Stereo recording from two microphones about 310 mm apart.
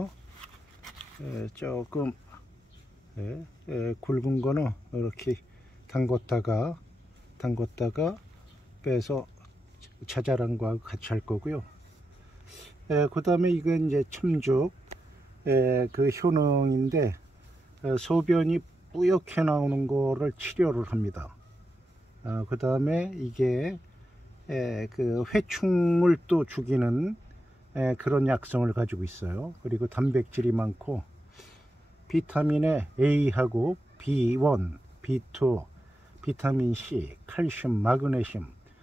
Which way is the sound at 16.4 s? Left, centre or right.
Right.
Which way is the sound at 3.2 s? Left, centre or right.
Centre.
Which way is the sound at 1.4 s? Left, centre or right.
Centre.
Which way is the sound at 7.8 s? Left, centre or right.
Centre.